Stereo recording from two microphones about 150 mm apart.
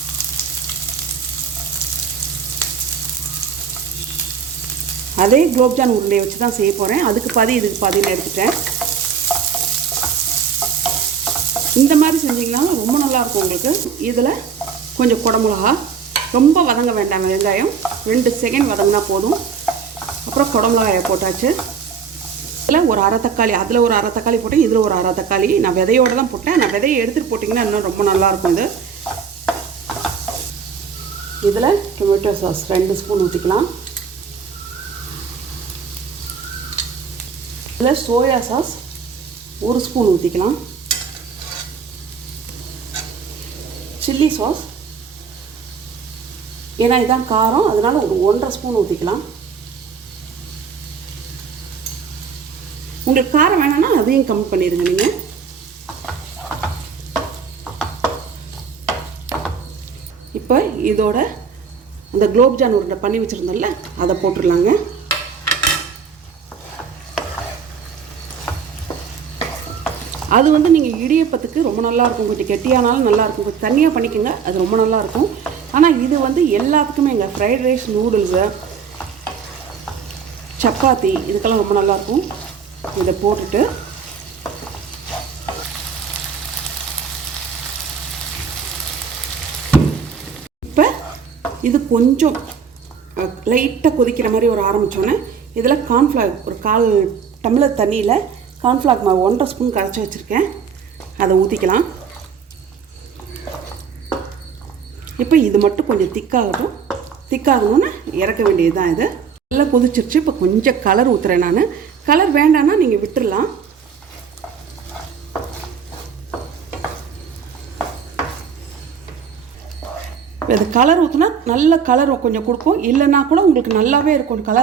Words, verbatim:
அதே குலோப்ஜான் உருண்டையை வச்சு தான் செய்ய போகிறேன். அதுக்கு பாதி இதுக்கு பாதியில் எடுத்துட்டேன். இந்த மாதிரி செஞ்சிங்கனாலும் ரொம்ப நல்லாயிருக்கும் உங்களுக்கு. இதில் கொஞ்சம் குடமிளகா, ரொம்ப வதங்க வேண்டாம், வெங்காயம் ரெண்டு செகண்ட் வதங்கினா போதும். அப்புறம் குடமிளகாயை போட்டாச்சு. இதில் ஒரு அரை தக்காளி, அதில் ஒரு அரை தக்காளி போட்டேன், இதில் ஒரு அரை தக்காளி. நான் விதையோடு தான் போட்டேன். நான் விதையை எடுத்துகிட்டு போட்டிங்கன்னா இன்னும் ரொம்ப நல்லாயிருக்கும் இது. இதில் டொமேட்டோ சாஸ் ரெண்டு ஸ்பூன் ஊற்றிக்கலாம். இதில் சோயா சாஸ் ஒரு ஸ்பூன் ஊற்றிக்கலாம். சில்லி சாஸ், ஏன்னா இதுதான் காரம், அதனால் ஒரு ஒன்றரை ஸ்பூன் ஊற்றிக்கலாம். உங்களுக்கு காரம் வேணும்னா அதையும் கம்மி பண்ணிடுங்க நீங்கள். இப்போ இதோட அந்த குலோப்ஜான் உருண்டை பண்ணி வச்சுருந்தோம்ல அதை போட்டுடலாங்க. அது வந்து நீங்கள் இடியப்பத்துக்கு ரொம்ப நல்லாயிருக்கும். கொஞ்சம் கெட்டியானாலும் நல்லாயிருக்கும். கொஞ்சம் தனியாக பண்ணிக்கோங்க, அது ரொம்ப நல்லாயிருக்கும். ஆனால் இது வந்து எல்லாத்துக்குமே எங்கள் ஃப்ரைட் ரைஸ், நூடுல்ஸு, சப்பாத்தி இதுக்கெல்லாம் ரொம்ப நல்லாயிருக்கும். இதை போட்டுட்டு இப்போ இது கொஞ்சம் லைட்டாக கொதிக்கிற மாதிரி ஒரு ஆரம்பித்தோன்னே இதில் கார்ன்ஃப்ளவர் ஒரு கால் டம்ளர் தண்ணியில் கார்ன்ஃப்ளவர் மாவு ஒன்றரை ஸ்பூன் கரைச்சி வச்சுருக்கேன், அதை ஊற்றிக்கலாம். இப்போ இது மட்டும் கொஞ்சம் திக்காகட்டும். திக்காகணுன்னு இறக்க வேண்டியது தான். இது நல்லா கொதிச்சிருச்சு. இப்போ கொஞ்சம் கலர் ஊற்றுறேன் நான். கலர் வேண்டான்னா நீங்கள் விட்டுடலாம். இது கலர் ஊற்றுனா நல்ல கலர் கொஞ்சம் கொடுக்கும். இல்லைன்னா கூட உங்களுக்கு நல்லாவே இருக்கும் கலர்.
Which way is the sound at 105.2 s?
65° right (ahead or behind).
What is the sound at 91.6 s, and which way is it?
A woman's voice, 60° right (ahead or behind).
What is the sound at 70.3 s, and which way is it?
Speech, 60° right (ahead or behind).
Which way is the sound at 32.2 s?
35° right (ahead or behind).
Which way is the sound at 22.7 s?
65° right (ahead or behind).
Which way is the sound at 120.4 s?
60° right (ahead or behind).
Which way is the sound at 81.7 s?
50° right (ahead or behind).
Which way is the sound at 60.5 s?
60° right (ahead or behind).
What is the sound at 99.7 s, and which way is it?
A woman's voice, 60° right (ahead or behind).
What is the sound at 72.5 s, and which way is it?
Speech, 60° right (ahead or behind).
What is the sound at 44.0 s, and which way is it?
Speech, 35° right (ahead or behind).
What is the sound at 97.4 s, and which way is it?
A woman's voice, 45° right (ahead or behind).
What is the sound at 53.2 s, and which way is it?
Speech, 65° right (ahead or behind).